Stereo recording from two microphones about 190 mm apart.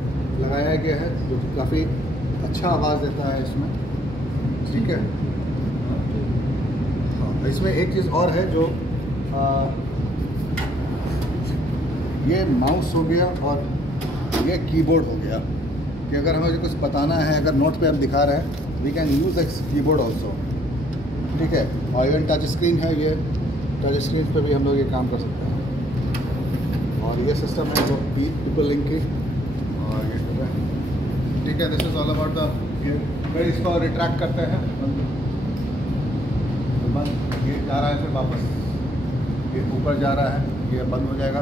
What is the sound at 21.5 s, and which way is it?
A man's voice, 45° left (ahead or behind).